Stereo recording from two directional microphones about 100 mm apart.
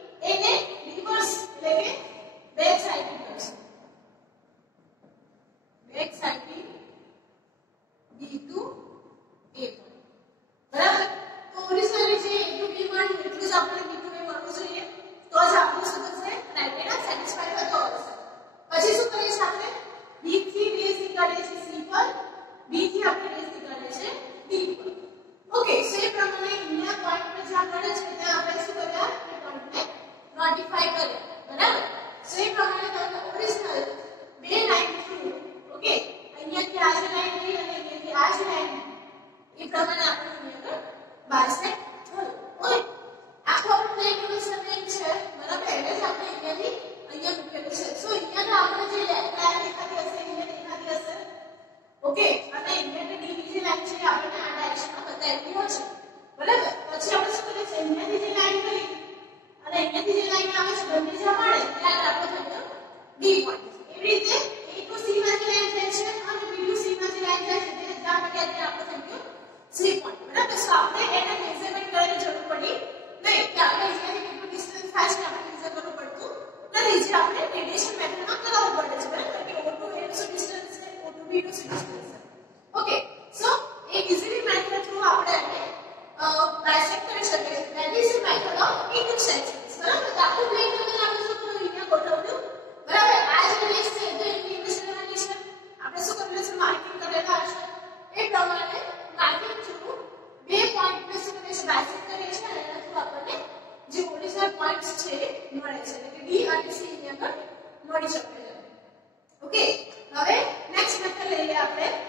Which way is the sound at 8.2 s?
25° right (ahead or behind).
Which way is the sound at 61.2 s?
25° right (ahead or behind).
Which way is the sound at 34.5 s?
25° right (ahead or behind).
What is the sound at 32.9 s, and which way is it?
Music, 20° right (ahead or behind).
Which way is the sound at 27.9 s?
30° right (ahead or behind).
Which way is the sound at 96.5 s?
25° right (ahead or behind).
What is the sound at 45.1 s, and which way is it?
Music, 25° right (ahead or behind).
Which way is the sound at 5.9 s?
25° right (ahead or behind).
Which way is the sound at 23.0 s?
25° right (ahead or behind).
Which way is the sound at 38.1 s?
30° right (ahead or behind).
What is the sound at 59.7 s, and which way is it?
Child singing, 25° right (ahead or behind).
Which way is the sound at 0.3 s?
30° right (ahead or behind).